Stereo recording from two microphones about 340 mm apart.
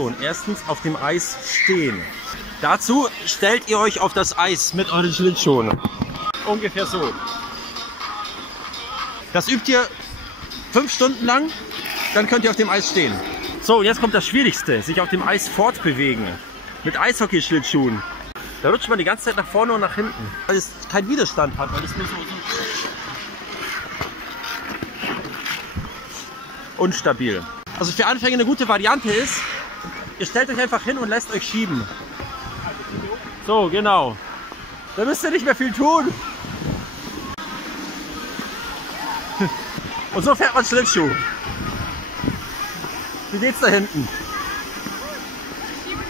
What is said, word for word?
Erstens auf dem Eis stehen. Dazu stellt ihr euch auf das Eis mit euren Schlittschuhen. Ungefähr so. Das übt ihr fünf Stunden lang, dann könnt ihr auf dem Eis stehen. So, und jetzt kommt das Schwierigste, sich auf dem Eis fortbewegen. Mit Eishockey-Schlittschuhen. Da rutscht man die ganze Zeit nach vorne und nach hinten. Weil es keinen Widerstand hat, weil es nur so, so unstabil. Also für Anfänger eine gute Variante ist, ihr stellt euch einfach hin und lasst euch schieben. So, genau. Da müsst ihr nicht mehr viel tun. Und so fährt man Schlittschuh. Wie geht's da hinten?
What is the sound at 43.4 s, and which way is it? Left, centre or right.
Speech, centre.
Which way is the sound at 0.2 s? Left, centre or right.
Centre.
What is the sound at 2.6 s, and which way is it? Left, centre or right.
Speech, centre.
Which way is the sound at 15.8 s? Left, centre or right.
Left.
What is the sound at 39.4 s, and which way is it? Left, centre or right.
Speech, centre.